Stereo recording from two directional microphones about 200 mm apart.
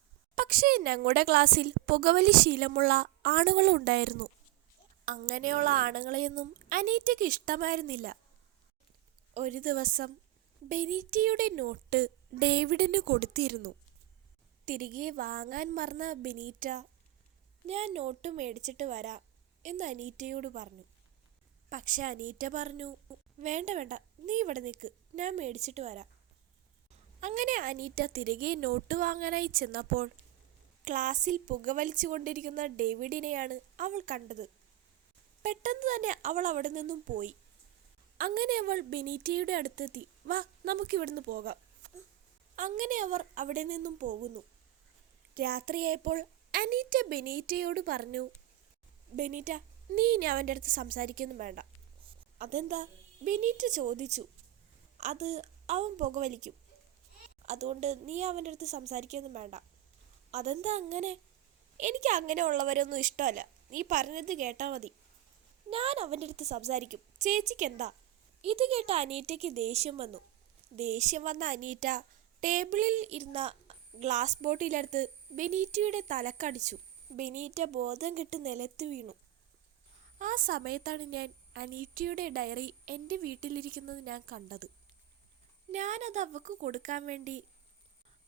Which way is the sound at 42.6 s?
40° right (ahead or behind).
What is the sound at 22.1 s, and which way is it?
A woman's voice, 40° right (ahead or behind).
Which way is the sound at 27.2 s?
40° right (ahead or behind).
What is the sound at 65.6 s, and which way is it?
A woman's voice, 30° right (ahead or behind).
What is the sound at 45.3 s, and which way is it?
A child's voice, 50° right (ahead or behind).